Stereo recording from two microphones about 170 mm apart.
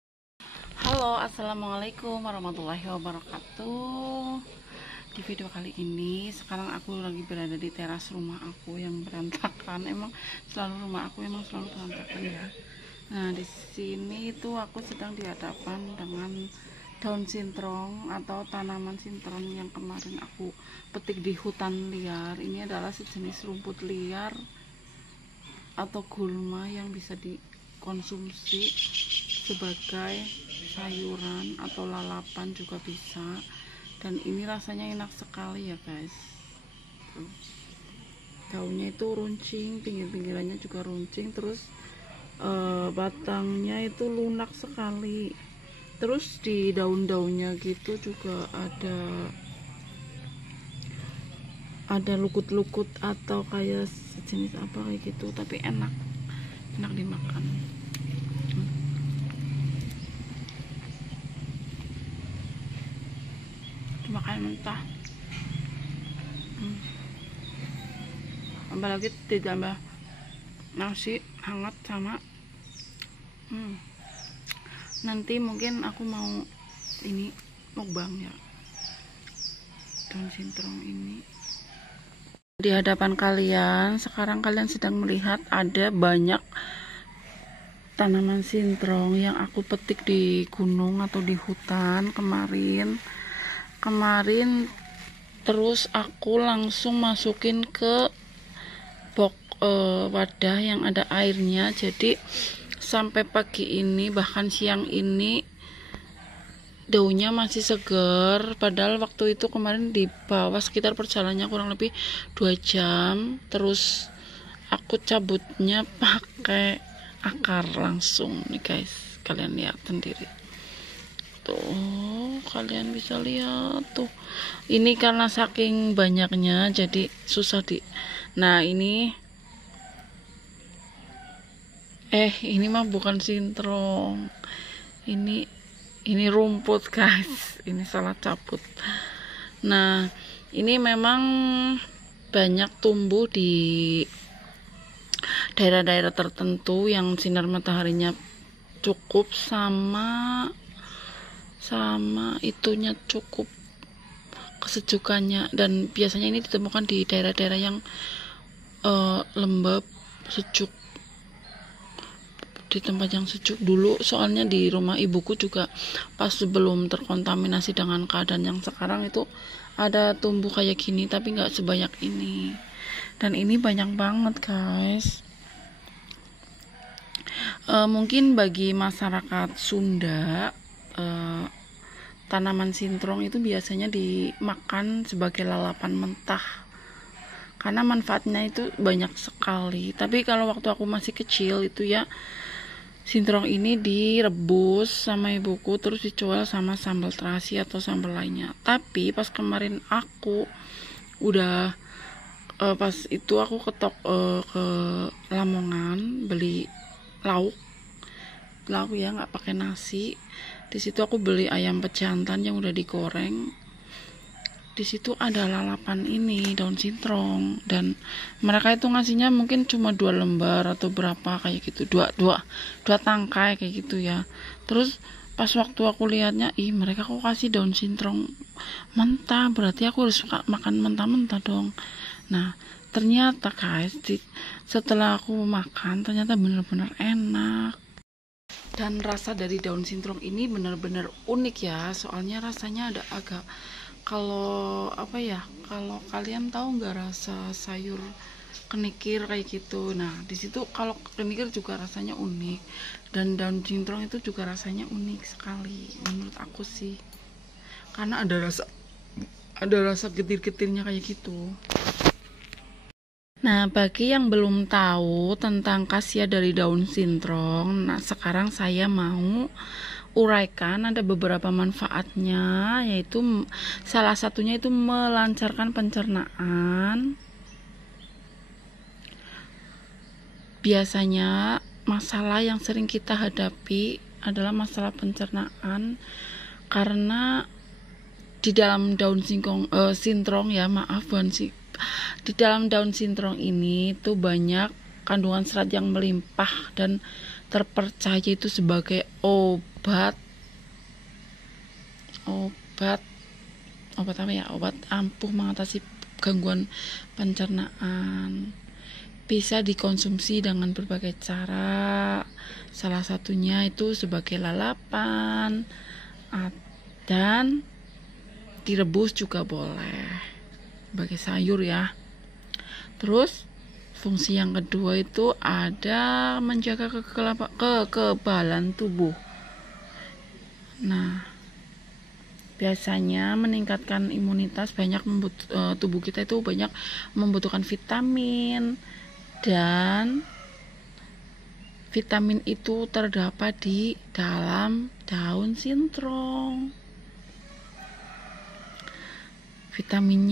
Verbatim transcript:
Halo, assalamualaikum warahmatullahi wabarakatuh. Di video kali ini, sekarang aku lagi berada di teras rumah aku yang berantakan. Emang selalu rumah aku emang selalu berantakan ya. Nah, di sini itu aku sedang dihadapkan dengan daun sintrong atau tanaman sintrong yang kemarin aku petik di hutan liar. Ini adalah sejenis rumput liar atau gulma yang bisa dikonsumsi sebagai sayuran atau lalapan juga bisa, dan ini rasanya enak sekali ya guys. Tuh. Daunnya itu runcing, pinggir-pinggirannya juga runcing, terus e, batangnya itu lunak sekali, terus di daun-daunnya gitu juga ada ada lukut-lukut atau kayak sejenis apa kayak gitu, tapi enak enak dimakan. Makan mentah, hmm. apalagi ditambah nasi hangat sama hmm. nanti mungkin aku mau ini mukbang ya, daun sintrong ini. Di hadapan kalian sekarang kalian sedang melihat ada banyak tanaman sintrong yang aku petik di gunung atau di hutan kemarin kemarin terus aku langsung masukin ke box e, wadah yang ada airnya. Jadi sampai pagi ini bahkan siang ini daunnya masih segar, padahal waktu itu kemarin di bawah sekitar perjalanannya kurang lebih dua jam. Terus aku cabutnya pakai akar langsung nih guys, kalian lihat sendiri tuh, kalian bisa lihat tuh. Ini karena saking banyaknya jadi susah di. Nah ini eh ini mah bukan sintrong, ini ini rumput guys, ini salah cabut. Nah ini memang banyak tumbuh di daerah-daerah tertentu yang sinar mataharinya cukup sama sama itunya cukup, kesejukannya, dan biasanya ini ditemukan di daerah-daerah yang uh, lembab, sejuk, di tempat yang sejuk. Dulu soalnya di rumah ibuku juga pas sebelum terkontaminasi dengan keadaan yang sekarang itu ada tumbuh kayak gini, tapi nggak sebanyak ini, dan ini banyak banget guys. E, mungkin bagi masyarakat Sunda, e, tanaman sintrong itu biasanya dimakan sebagai lalapan mentah karena manfaatnya itu banyak sekali. Tapi kalau waktu aku masih kecil itu ya, sintrong ini direbus sama ibuku terus dijual sama sambal terasi atau sambal lainnya. Tapi pas kemarin aku udah e, pas itu aku ketok e, ke Lamongan beli lauk lauk ya, nggak pakai nasi. Di situ aku beli ayam pejantan yang udah digoreng. Di situ ada lalapan ini, daun sintrong, dan mereka itu ngasihnya mungkin cuma dua lembar atau berapa kayak gitu, dua dua dua tangkai kayak gitu ya. Terus pas waktu aku lihatnya, ih mereka kok kasih daun sintrong mentah, berarti aku harus makan mentah-mentah dong. Nah ternyata guys, setelah aku makan ternyata bener-bener enak. Dan rasa dari daun sintrong ini bener-bener unik ya, soalnya rasanya ada agak, kalau apa ya, kalau kalian tahu nggak rasa sayur kenikir kayak gitu. Nah disitu kalau kenikir juga rasanya unik, dan daun sintrong itu juga rasanya unik sekali menurut aku sih, karena ada rasa ada rasa getir-getirnya kayak gitu. Nah, bagi yang belum tahu tentang khasiat dari daun sintrong, nah sekarang saya mau uraikan ada beberapa manfaatnya, yaitu salah satunya itu melancarkan pencernaan. Biasanya masalah yang sering kita hadapi adalah masalah pencernaan, karena di dalam daun singkong, eh, sintrong ya maaf bukan sih di dalam daun sintrong ini tuh banyak kandungan serat yang melimpah dan terpercaya itu sebagai obat obat obat apa ya obat ampuh mengatasi gangguan pencernaan. Bisa dikonsumsi dengan berbagai cara, salah satunya itu sebagai lalapan dan direbus juga boleh sebagai sayur ya. Terus fungsi yang kedua itu ada menjaga kekebalan tubuh. Nah biasanya meningkatkan imunitas, banyak membut, uh, tubuh kita itu banyak membutuhkan vitamin, dan vitamin itu terdapat di dalam daun sintrong. Vitaminnya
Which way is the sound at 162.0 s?
Centre (ahead or behind).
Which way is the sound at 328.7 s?
15° left (ahead or behind).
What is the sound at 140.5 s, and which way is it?
Speech, 10° right (ahead or behind).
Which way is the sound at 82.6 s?
5° left (ahead or behind).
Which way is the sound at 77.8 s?
10° left (ahead or behind).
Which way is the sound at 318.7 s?
5° right (ahead or behind).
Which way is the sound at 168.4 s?
15° left (ahead or behind).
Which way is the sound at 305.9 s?
Centre (ahead or behind).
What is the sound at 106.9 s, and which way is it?
Speech, 5° right (ahead or behind).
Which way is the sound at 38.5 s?
15° right (ahead or behind).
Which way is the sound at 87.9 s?
20° right (ahead or behind).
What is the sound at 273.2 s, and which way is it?
Speech, 5° right (ahead or behind).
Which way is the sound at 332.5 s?
10° left (ahead or behind).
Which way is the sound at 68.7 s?
10° left (ahead or behind).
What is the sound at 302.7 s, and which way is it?
Speech, 5° left (ahead or behind).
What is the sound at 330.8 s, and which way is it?
Speech, 5° right (ahead or behind).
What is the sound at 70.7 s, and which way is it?
Speech, 5° left (ahead or behind).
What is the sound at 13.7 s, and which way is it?
Speech, 5° right (ahead or behind).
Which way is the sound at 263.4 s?
5° left (ahead or behind).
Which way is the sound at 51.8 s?
15° right (ahead or behind).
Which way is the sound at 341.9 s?
5° right (ahead or behind).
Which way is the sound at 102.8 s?
Centre (ahead or behind).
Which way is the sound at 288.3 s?
5° right (ahead or behind).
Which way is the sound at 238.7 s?
Centre (ahead or behind).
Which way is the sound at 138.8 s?
10° right (ahead or behind).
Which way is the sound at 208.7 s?
15° left (ahead or behind).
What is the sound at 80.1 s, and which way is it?
Speech, 10° left (ahead or behind).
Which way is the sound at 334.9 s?
5° right (ahead or behind).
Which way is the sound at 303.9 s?
5° left (ahead or behind).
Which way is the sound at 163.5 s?
10° right (ahead or behind).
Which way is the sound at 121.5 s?
10° right (ahead or behind).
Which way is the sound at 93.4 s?
20° left (ahead or behind).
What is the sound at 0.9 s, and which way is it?
Speech, centre (ahead or behind).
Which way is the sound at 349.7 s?
5° right (ahead or behind).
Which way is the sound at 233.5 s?
5° left (ahead or behind).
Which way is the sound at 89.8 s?
5° right (ahead or behind).